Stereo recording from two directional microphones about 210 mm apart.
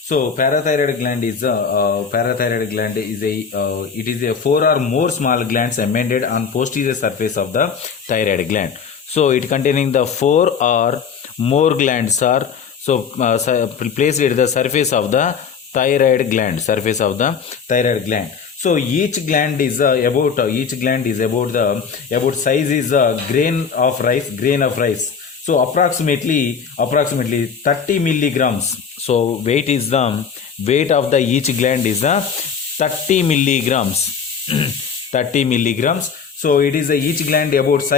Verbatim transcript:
So parathyroid gland is a uh, parathyroid gland is a uh, it is a four or more small glands embedded on posterior surface of the thyroid gland. So it containing the four or more glands are so uh, placed at the surface of the thyroid gland. Surface of the thyroid gland. So each gland is uh, about uh, each gland is about the about size is a grain of rice. Grain of rice. So approximately approximately thirty milligrams. So weight is the weight of the each gland is the thirty milligrams. thirty milligrams. So it is a each gland about size.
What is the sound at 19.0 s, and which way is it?
Speech, 40° left (ahead or behind).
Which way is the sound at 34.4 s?
25° left (ahead or behind).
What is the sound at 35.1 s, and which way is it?
Speech, 35° left (ahead or behind).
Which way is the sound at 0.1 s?
40° left (ahead or behind).